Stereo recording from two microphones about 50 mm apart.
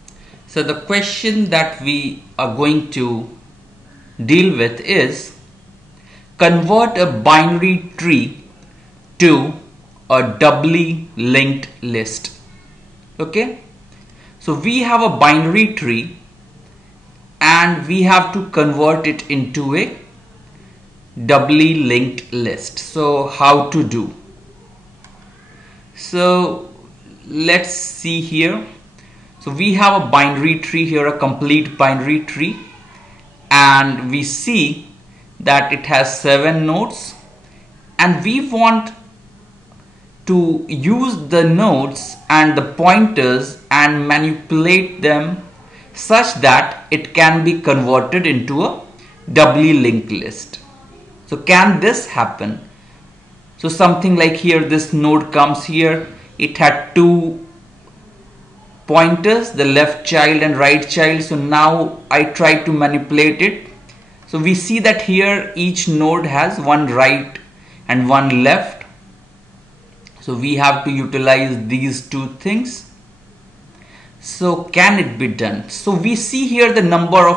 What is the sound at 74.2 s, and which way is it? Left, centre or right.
Speech, centre.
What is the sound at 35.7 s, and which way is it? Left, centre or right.
Speech, centre.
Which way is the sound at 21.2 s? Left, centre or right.
Centre.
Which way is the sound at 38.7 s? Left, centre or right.
Centre.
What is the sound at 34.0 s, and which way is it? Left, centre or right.
Speech, centre.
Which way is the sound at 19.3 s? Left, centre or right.
Centre.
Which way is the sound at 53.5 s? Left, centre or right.
Centre.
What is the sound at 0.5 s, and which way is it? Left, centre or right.
A man's voice, centre.